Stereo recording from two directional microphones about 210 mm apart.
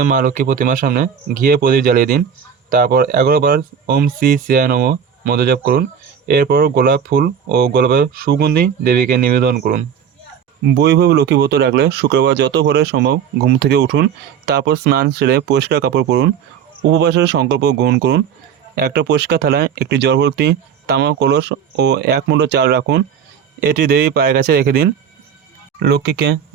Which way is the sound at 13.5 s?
50° right (ahead or behind).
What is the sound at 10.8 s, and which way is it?
Speech, 55° right (ahead or behind).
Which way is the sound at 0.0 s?
40° right (ahead or behind).